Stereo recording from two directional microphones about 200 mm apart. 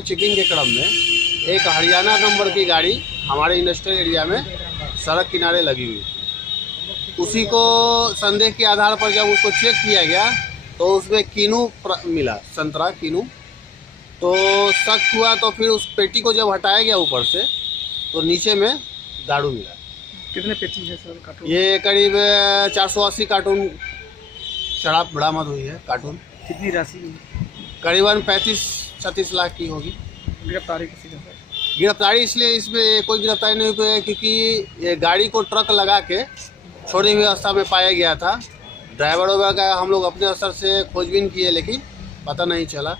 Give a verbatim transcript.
Checking के क्रम में एक हरियाणा नंबर की गाड़ी हमारे इंडस्ट्रियल एरिया में सड़क किनारे लगी हुई थी। उसी को संदेह के आधार पर जब उसको चेक किया गया तो उसमें कीनू मिला, संतरा कीनू। तो शक हुआ तो फिर उस पेटी को जब हटाया गया ऊपर से तो नीचे में दारू मिला। कितने पेटी है सर कार्टून? ये करीब चार सौ अस्सी कार्टून शराब बरामद हुई है। कार्टून कितनी राशि? करीबन पैंतीस छत्तीस लाख की होगी। गिरफ्तारी किसी का? गिरफ्तारी इसलिए इसमें कोई गिरफ्तारी नहीं हुई है क्योंकि ये गाड़ी को ट्रक लगा के छोड़ी हुई अवस्था में पाया गया था। ड्राइवर वगैरह का हम लोग अपने असर से खोजबीन किए लेकिन पता नहीं चला।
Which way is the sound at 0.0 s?
10° right (ahead or behind).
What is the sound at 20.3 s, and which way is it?
Speech, 5° left (ahead or behind).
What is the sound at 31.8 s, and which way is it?
Speech, 5° right (ahead or behind).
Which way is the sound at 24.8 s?
10° right (ahead or behind).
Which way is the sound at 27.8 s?
5° right (ahead or behind).